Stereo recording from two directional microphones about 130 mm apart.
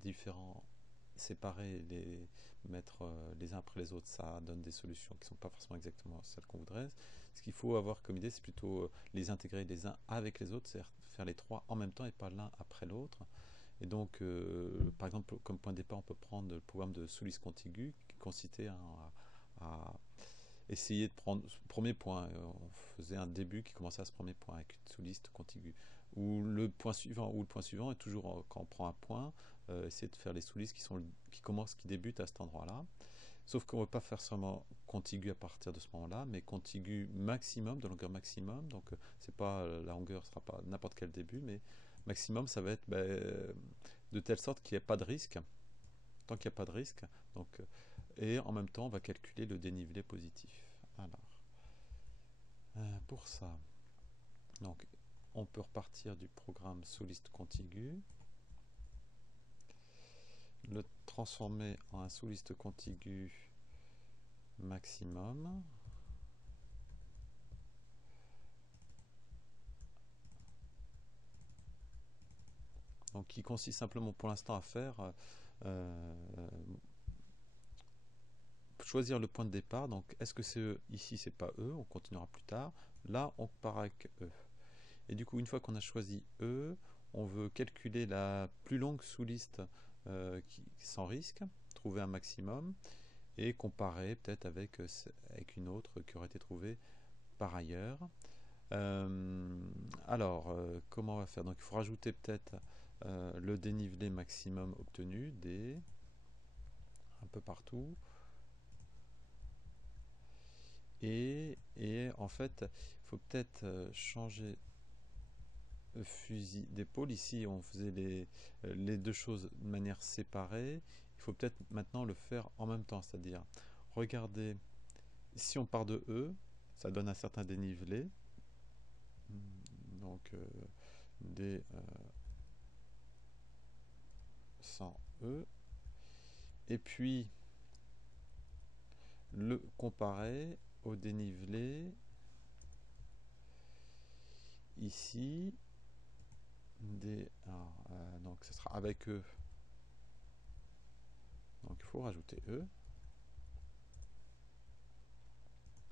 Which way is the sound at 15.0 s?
5° right (ahead or behind).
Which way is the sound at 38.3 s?
15° left (ahead or behind).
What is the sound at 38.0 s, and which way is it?
Speech, 5° right (ahead or behind).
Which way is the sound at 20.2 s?
5° right (ahead or behind).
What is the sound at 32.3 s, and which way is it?
Speech, 15° left (ahead or behind).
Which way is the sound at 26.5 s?
5° right (ahead or behind).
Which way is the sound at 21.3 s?
5° right (ahead or behind).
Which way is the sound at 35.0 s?
5° right (ahead or behind).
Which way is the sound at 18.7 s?
10° left (ahead or behind).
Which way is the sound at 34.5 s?
20° left (ahead or behind).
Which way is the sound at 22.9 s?
5° right (ahead or behind).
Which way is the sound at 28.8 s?
5° left (ahead or behind).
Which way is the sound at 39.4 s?
Centre (ahead or behind).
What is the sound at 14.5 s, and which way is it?
Speech, 15° left (ahead or behind).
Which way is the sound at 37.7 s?
15° left (ahead or behind).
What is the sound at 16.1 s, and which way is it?
Speech, 15° left (ahead or behind).